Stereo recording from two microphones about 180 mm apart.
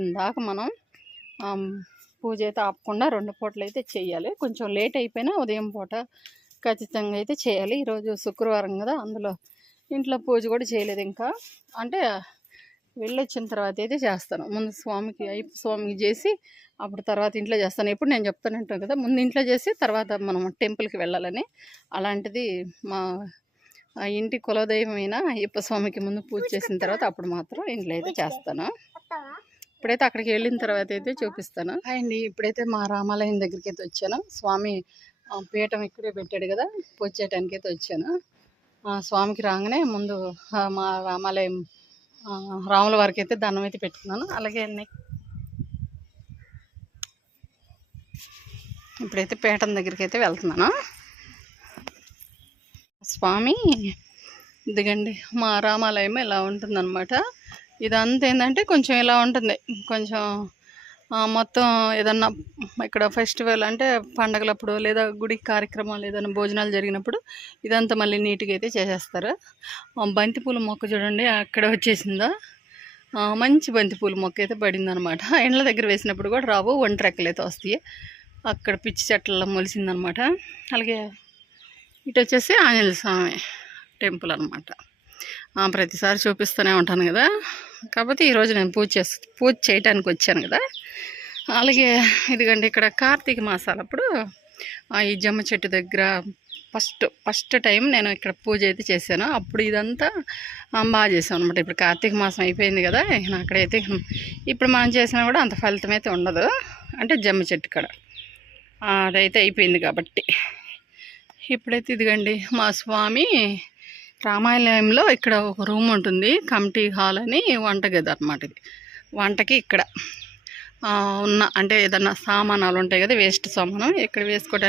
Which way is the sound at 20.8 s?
Centre (ahead or behind).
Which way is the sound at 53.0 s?
15° left (ahead or behind).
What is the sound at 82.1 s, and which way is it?
Speech, 20° left (ahead or behind).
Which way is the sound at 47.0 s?
10° right (ahead or behind).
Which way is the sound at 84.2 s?
Centre (ahead or behind).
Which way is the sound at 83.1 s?
Centre (ahead or behind).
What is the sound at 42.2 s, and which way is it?
Speech, 5° left (ahead or behind).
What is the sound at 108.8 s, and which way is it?
Speech, 5° left (ahead or behind).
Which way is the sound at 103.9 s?
5° left (ahead or behind).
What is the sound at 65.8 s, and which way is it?
Speech, 10° left (ahead or behind).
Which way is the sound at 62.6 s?
5° right (ahead or behind).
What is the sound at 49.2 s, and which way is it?
Speech, centre (ahead or behind).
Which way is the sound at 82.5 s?
5° left (ahead or behind).